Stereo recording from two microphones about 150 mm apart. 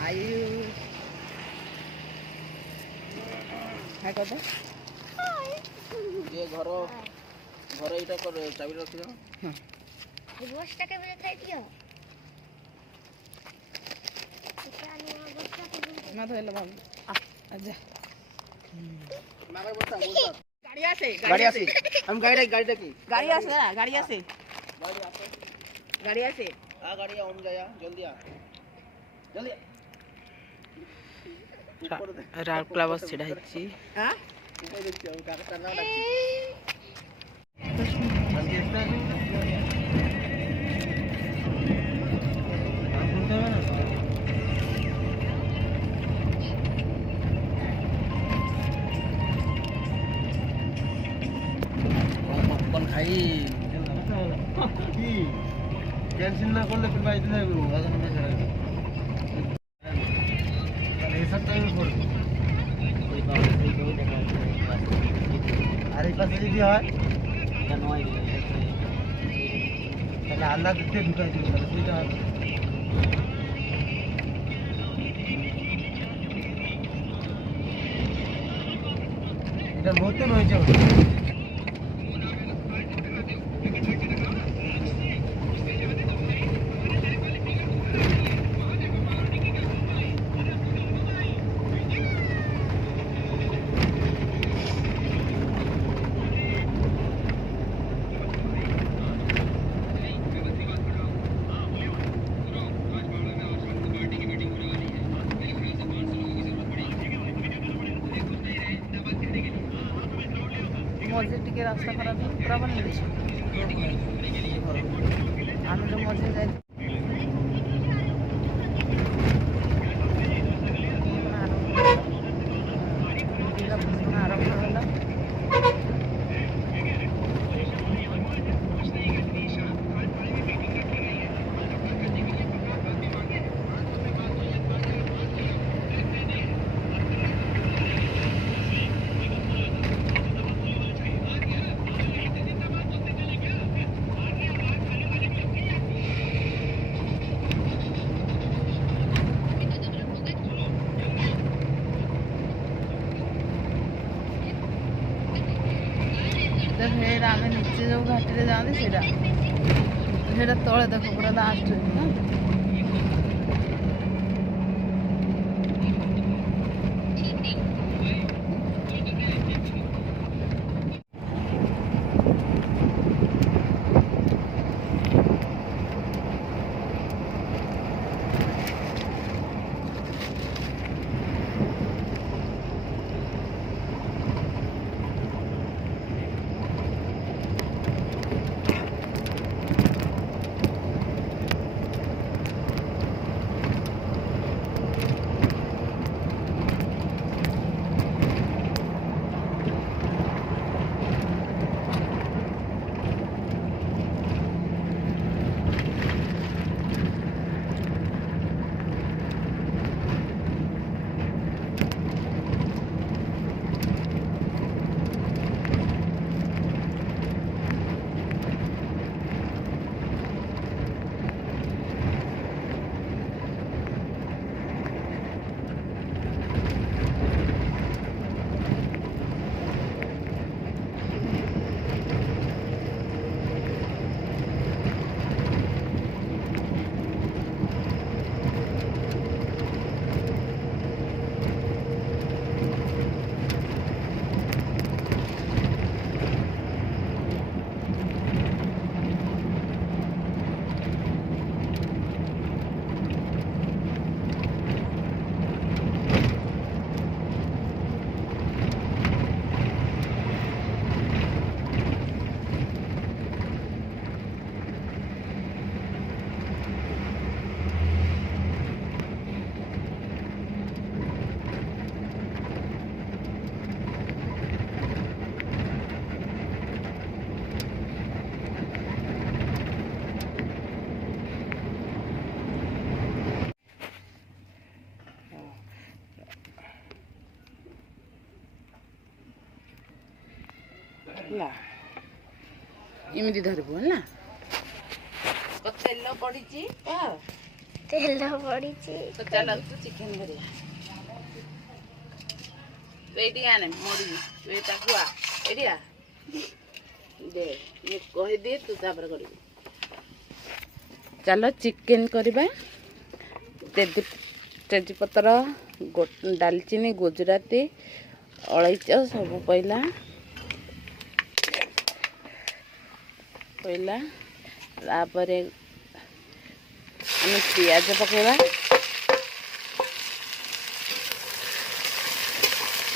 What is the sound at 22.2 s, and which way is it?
Speech, 60° left (ahead or behind).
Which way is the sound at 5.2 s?
Centre (ahead or behind).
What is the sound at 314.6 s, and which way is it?
Speech, 5° left (ahead or behind).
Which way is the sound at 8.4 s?
Centre (ahead or behind).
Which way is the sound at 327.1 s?
Centre (ahead or behind).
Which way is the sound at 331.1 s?
5° left (ahead or behind).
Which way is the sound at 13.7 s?
65° right (ahead or behind).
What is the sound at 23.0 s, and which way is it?
Speech, 15° right (ahead or behind).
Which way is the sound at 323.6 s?
Centre (ahead or behind).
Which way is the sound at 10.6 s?
70° left (ahead or behind).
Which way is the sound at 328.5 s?
5° left (ahead or behind).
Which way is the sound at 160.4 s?
15° right (ahead or behind).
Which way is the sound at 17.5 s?
70° right (ahead or behind).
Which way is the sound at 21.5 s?
90° right.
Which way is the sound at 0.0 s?
90° right.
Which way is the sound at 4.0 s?
70° right (ahead or behind).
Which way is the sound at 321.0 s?
10° left (ahead or behind).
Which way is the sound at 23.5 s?
30° right (ahead or behind).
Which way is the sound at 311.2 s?
Centre (ahead or behind).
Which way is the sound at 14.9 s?
50° right (ahead or behind).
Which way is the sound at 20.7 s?
90° right.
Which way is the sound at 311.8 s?
20° right (ahead or behind).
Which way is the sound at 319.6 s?
20° left (ahead or behind).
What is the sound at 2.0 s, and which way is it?
Vehicle, 55° left (ahead or behind).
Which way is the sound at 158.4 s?
15° right (ahead or behind).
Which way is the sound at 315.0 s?
15° right (ahead or behind).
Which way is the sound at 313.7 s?
15° left (ahead or behind).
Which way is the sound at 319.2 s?
Centre (ahead or behind).